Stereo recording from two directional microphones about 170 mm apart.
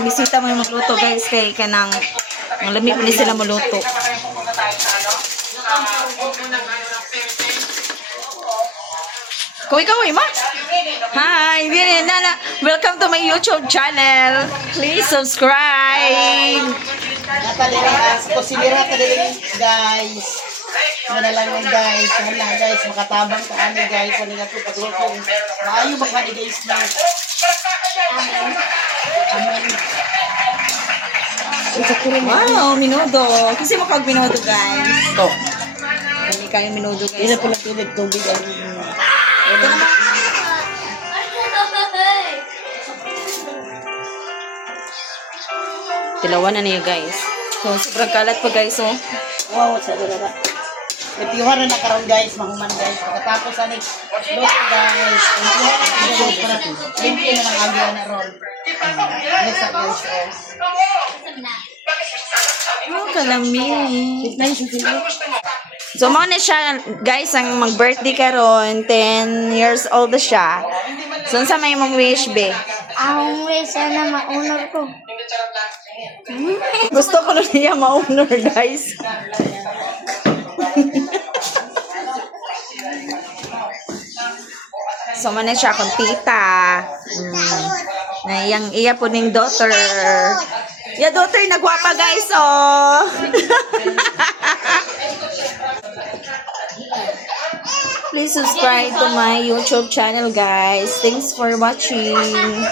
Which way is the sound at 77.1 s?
15° left (ahead or behind).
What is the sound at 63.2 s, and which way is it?
A woman's voice, 5° left (ahead or behind).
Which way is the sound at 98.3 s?
15° left (ahead or behind).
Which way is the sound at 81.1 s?
35° left (ahead or behind).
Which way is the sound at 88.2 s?
Centre (ahead or behind).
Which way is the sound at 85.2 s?
Centre (ahead or behind).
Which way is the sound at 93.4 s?
10° right (ahead or behind).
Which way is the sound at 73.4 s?
15° right (ahead or behind).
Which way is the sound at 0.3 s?
20° left (ahead or behind).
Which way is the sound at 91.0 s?
10° right (ahead or behind).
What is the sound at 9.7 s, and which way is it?
Speech, 5° left (ahead or behind).